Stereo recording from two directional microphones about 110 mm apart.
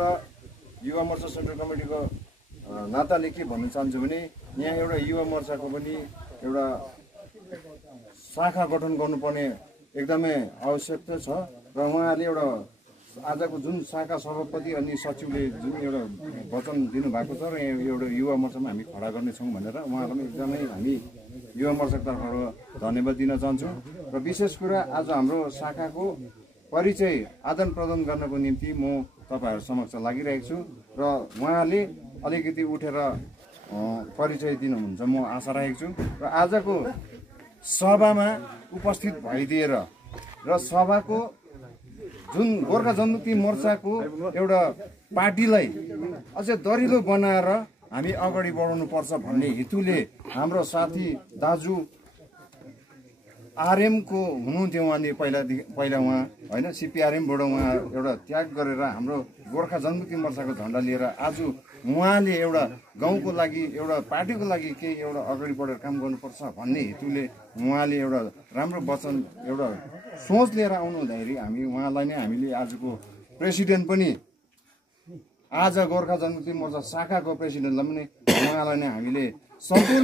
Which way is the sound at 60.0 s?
30° left (ahead or behind).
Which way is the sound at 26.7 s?
30° left (ahead or behind).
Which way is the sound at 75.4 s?
35° left (ahead or behind).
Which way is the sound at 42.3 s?
35° left (ahead or behind).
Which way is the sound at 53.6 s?
35° left (ahead or behind).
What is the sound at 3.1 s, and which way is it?
A man's voice, 45° left (ahead or behind).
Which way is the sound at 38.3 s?
20° left (ahead or behind).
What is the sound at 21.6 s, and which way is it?
A man's voice, 25° left (ahead or behind).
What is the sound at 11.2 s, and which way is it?
A man's voice, 25° left (ahead or behind).